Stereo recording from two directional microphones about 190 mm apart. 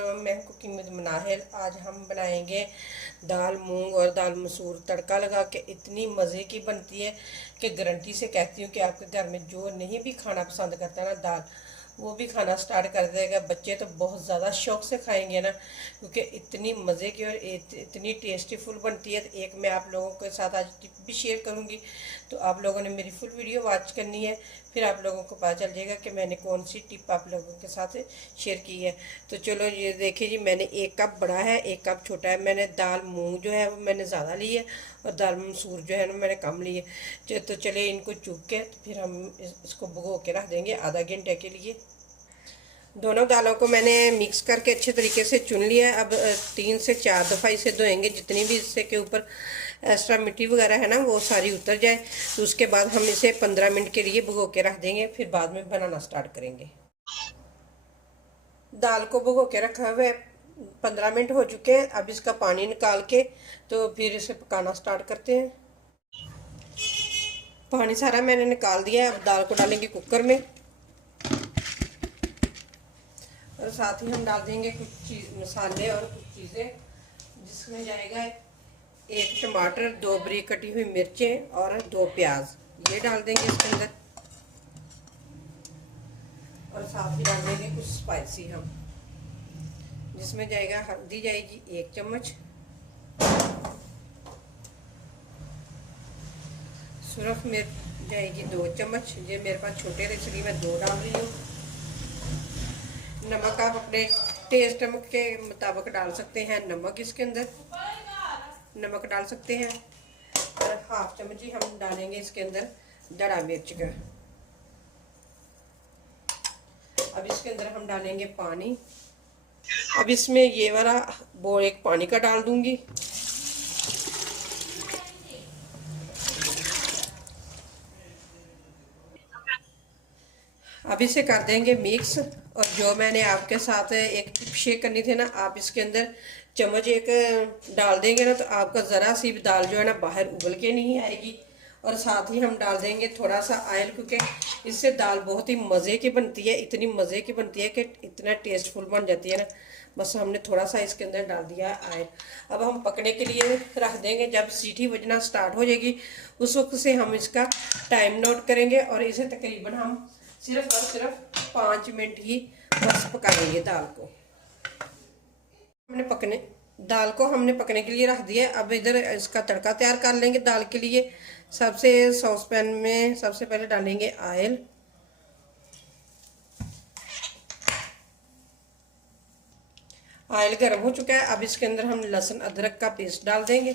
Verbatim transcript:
मैं कुकिंग में मनाहिल। आज हम बनाएंगे दाल मूंग और दाल मसूर तड़का लगा के। इतनी मज़े की बनती है कि गारंटी से कहती हूँ कि आपके घर में जो नहीं भी खाना पसंद करता ना दाल, वो भी खाना स्टार्ट कर देगा। बच्चे तो बहुत ज़्यादा शौक़ से खाएंगे ना, क्योंकि इतनी मज़े की और इतनी टेस्टीफुल बनती है। तो एक मैं आप लोगों के साथ आज टिप भी शेयर करूँगी, तो आप लोगों ने मेरी फुल वीडियो वॉच करनी है, फिर आप लोगों को पता चल जाएगा कि मैंने कौन सी टिप आप लोगों के साथ शेयर की है। तो चलो ये देखिए जी, मैंने एक कप बड़ा है, एक कप छोटा है। मैंने दाल मूंग जो है वो मैंने ज़्यादा ली है और दाल मसूर जो है ना मैंने कम ली है। तो चले इनको चूक के तो फिर हम इसको भिगो के रख देंगे आधा घंटे के लिए। दोनों दालों को मैंने मिक्स करके अच्छे तरीके से चुन लिया है। अब तीन से चार दफ़ा इसे धोएंगे, जितनी भी इससे के ऊपर एक्स्ट्रा मिट्टी वगैरह है ना वो सारी उतर जाए। तो उसके बाद हम इसे पंद्रह मिनट के लिए भिगो के रख देंगे, फिर बाद में बनाना स्टार्ट करेंगे। दाल को भिगो के रखा हुआ है, पंद्रह मिनट हो चुके हैं। अब इसका पानी निकाल के तो फिर इसे पकाना स्टार्ट करते हैं। पानी सारा मैंने निकाल दिया है। अब दाल को डालेंगे कुकर में और साथ ही हम डाल देंगे कुछ चीज़ मसाले और कुछ चीज़ें, जिसमें जाएगा एक टमाटर, दो बारीक कटी हुई मिर्चें और दो प्याज, ये डाल देंगे इसके अंदर। और साथ ही डाल देंगे कुछ स्पाइसी हम, जिसमें जाएगा हल्दी जाएगी एक चम्मच, सुरख मिर्च जाएगी दो चम्मच, ये मेरे पास छोटे थे इसलिए मैं दो डाल रही हूँ। नमक आप अपने टेस्ट के मुताबिक डाल सकते हैं, नमक इसके अंदर नमक डाल सकते हैं। और हाफ चम्मच ही हम डालेंगे इसके अंदर दड़ा मिर्च का। अब इसके अंदर हम डालेंगे पानी। अब इसमें ये वाला वो एक पानी का डाल दूंगी। अब इसे कर देंगे मिक्स। और जो मैंने आपके साथ एक टिप शेयर करनी थी ना, आप इसके अंदर चम्मच एक डाल देंगे ना तो आपका ज़रा सी भी दाल जो है ना बाहर उबल के नहीं आएगी। और साथ ही हम डाल देंगे थोड़ा सा ऑयल, क्योंकि इससे दाल बहुत ही मज़े की बनती है। इतनी मज़े की बनती है कि इतना टेस्टफुल बन जाती है ना। बस हमने थोड़ा सा इसके अंदर डाल दिया ऑयल। अब हम पकने के लिए रख देंगे। जब सीटी बजना स्टार्ट हो जाएगी उस वक्त से हम इसका टाइम नोट करेंगे और इसे तकरीबन हम सिर्फ और सिर्फ पाँच मिनट ही बस पकाएंगे दाल को। हमने पकने दाल को हमने पकने के लिए रख दिया। अब इधर इसका तड़का तैयार कर लेंगे दाल के लिए। सबसे सॉस पैन में सबसे पहले डालेंगे ऑयल, ऑयल गर्म हो चुका है। अब इसके अंदर हम लहसुन अदरक का पेस्ट डाल देंगे।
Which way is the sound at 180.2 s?
35° right (ahead or behind).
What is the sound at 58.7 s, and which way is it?
A woman's voice, 15° right (ahead or behind).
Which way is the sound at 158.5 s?
45° right (ahead or behind).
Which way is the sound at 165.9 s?
50° right (ahead or behind).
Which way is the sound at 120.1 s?
40° right (ahead or behind).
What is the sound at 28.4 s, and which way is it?
A woman's voice, 40° right (ahead or behind).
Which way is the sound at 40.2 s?
30° right (ahead or behind).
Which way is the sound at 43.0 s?
40° right (ahead or behind).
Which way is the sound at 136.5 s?
40° right (ahead or behind).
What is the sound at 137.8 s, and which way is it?
A woman's voice, 45° right (ahead or behind).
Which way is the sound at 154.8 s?
50° right (ahead or behind).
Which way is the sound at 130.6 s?
55° right (ahead or behind).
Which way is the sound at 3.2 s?
45° right (ahead or behind).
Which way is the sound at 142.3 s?
45° right (ahead or behind).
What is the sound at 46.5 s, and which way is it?
A woman's voice, 45° right (ahead or behind).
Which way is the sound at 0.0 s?
35° right (ahead or behind).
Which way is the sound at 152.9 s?
30° right (ahead or behind).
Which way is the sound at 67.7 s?
35° right (ahead or behind).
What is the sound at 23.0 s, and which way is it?
A woman's voice, 30° right (ahead or behind).